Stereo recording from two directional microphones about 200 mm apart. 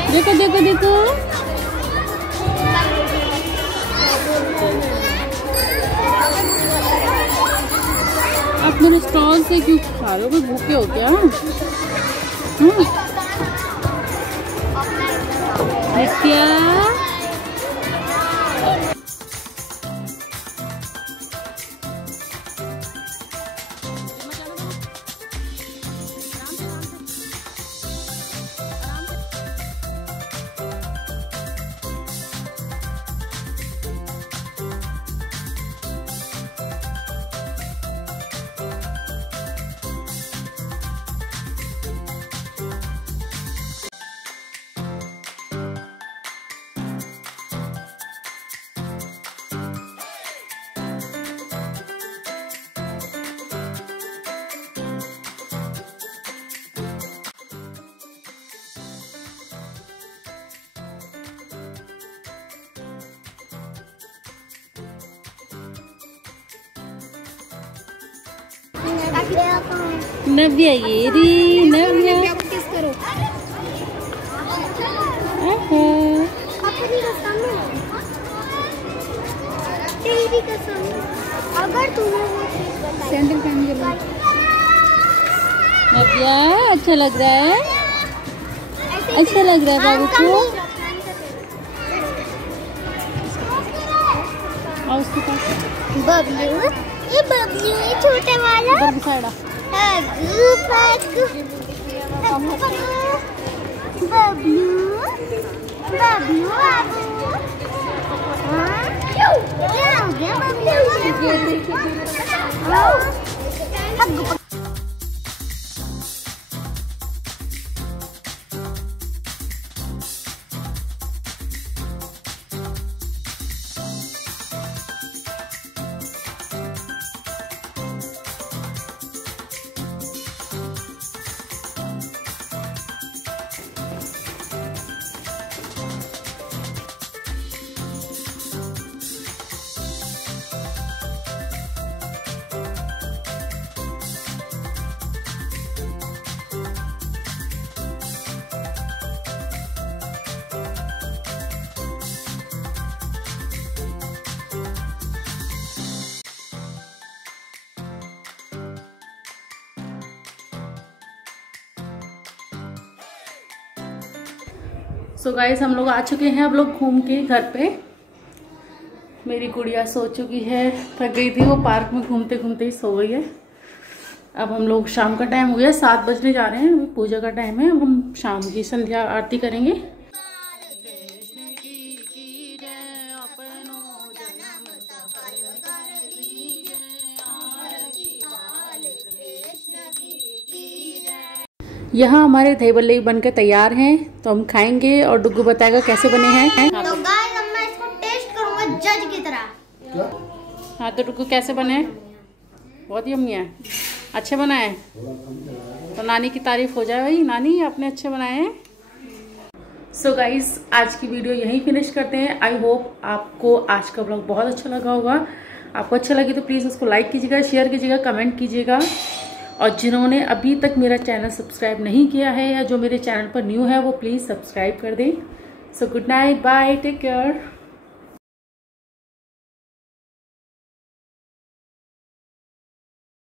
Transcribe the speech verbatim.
देखो देखो देखो आप मेरे स्टॉल से क्यों खा रहे हो? कोई भूखे हो क्या? नित्या नव्या ये री नव्या किस करो अपनी कसम तेरी भी कसम अगर तुम्हें सैंडल पहन के नव्या अच्छा लग रहा है अच्छा लग रहा है बाबू को और उसके पास बबलू ये बबलू ये छोटे वाला इधर बिछाड़ा बबलू बबलू बबलू हाँ क्या हो गया बबलू सो so गाइस हम लोग आ चुके हैं अब लोग घूम के घर पे। मेरी गुड़िया सो चुकी है, थक गई थी वो, पार्क में घूमते घूमते ही सो गई है। अब हम लोग शाम का टाइम हो गया, सात बजने जा रहे हैं, पूजा का टाइम है। अब हम शाम की संध्या आरती करेंगे। यहाँ हमारे दही बल्ले बनकर तैयार हैं, तो हम खाएंगे और डुग्गू बताएगा कैसे बने हैं। तो गाइस अब मैं इसको टेस्ट करूंगा जज की तरह। क्या? हाँ तो डुग्गू कैसे बने? बहुत यम्मी है, अच्छे बनाए। तो नानी की तारीफ हो जाए भाई, नानी आपने अच्छे बनाए हैं। सो गाइस आज की वीडियो यहीं फिनिश करते हैं। आई होप आपको आज का ब्लॉग बहुत अच्छा लगा होगा। आपको अच्छा लगे तो प्लीज़ उसको लाइक कीजिएगा, शेयर कीजिएगा, कमेंट कीजिएगा। और जिन्होंने अभी तक मेरा चैनल सब्सक्राइब नहीं किया है या जो मेरे चैनल पर न्यू है वो प्लीज़ सब्सक्राइब कर दें। So good night, bye, take care.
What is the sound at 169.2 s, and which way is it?
A woman's voice, 10° left (ahead or behind).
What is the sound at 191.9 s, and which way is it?
A woman's voice, 20° right (ahead or behind).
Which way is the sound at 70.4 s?
35° right (ahead or behind).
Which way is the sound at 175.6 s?
15° left (ahead or behind).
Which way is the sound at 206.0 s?
Centre (ahead or behind).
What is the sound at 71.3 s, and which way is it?
Music, 30° right (ahead or behind).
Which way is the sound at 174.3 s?
5° left (ahead or behind).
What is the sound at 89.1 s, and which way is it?
Speech, 20° right (ahead or behind).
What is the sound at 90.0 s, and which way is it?
A child's voice, 5° right (ahead or behind).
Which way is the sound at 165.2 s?
5° left (ahead or behind).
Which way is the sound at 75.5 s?
30° right (ahead or behind).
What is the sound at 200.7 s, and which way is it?
A woman's voice, centre (ahead or behind).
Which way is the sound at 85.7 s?
35° right (ahead or behind).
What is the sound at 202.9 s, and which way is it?
A woman's voice, centre (ahead or behind).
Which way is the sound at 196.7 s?
5° left (ahead or behind).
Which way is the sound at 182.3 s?
5° left (ahead or behind).